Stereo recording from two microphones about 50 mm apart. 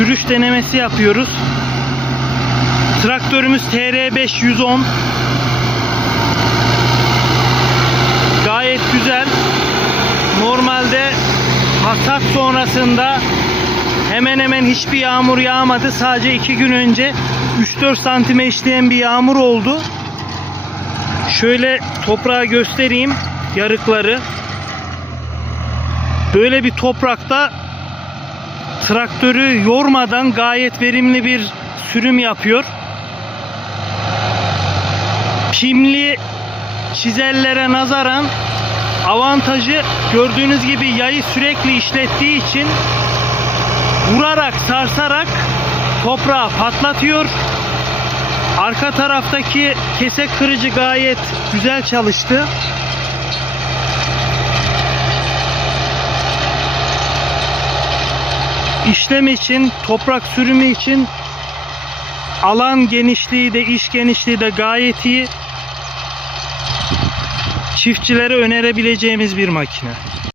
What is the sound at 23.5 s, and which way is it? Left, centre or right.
Speech, right.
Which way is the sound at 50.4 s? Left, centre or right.
Left.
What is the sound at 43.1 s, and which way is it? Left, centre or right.
Vehicle, right.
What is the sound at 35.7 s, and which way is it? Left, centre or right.
Speech, centre.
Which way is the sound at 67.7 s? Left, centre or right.
Right.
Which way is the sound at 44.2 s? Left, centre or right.
Right.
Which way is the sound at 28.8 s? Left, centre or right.
Right.